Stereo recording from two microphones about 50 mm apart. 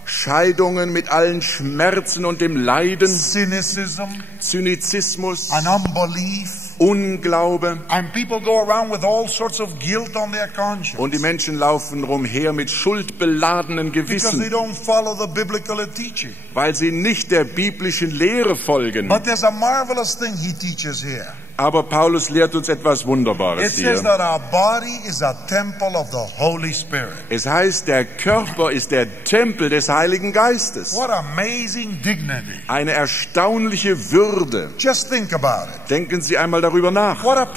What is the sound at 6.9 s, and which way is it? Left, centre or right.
A man's voice, left.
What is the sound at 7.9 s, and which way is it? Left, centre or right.
A man's voice, left.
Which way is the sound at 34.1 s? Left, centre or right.
Left.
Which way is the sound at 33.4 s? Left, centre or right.
Left.